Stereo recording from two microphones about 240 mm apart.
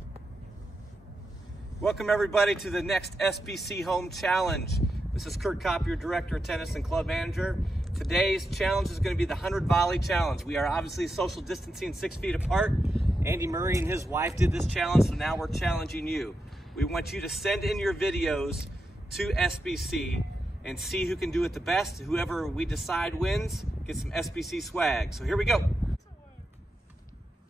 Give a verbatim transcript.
Welcome everybody to the next S P C Home Challenge. This is Kurt Kopp, your Director of Tennis and Club Manager. Today's challenge is going to be the one hundred volley challenge. We are obviously social distancing six feet apart. Andy Murray and his wife did this challenge, so now we're challenging you. We want you to send in your videos to S B C and see who can do it the best. Whoever we decide wins gets some S B C swag. So here we go.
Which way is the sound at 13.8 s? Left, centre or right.
Centre.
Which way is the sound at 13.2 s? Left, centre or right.
Centre.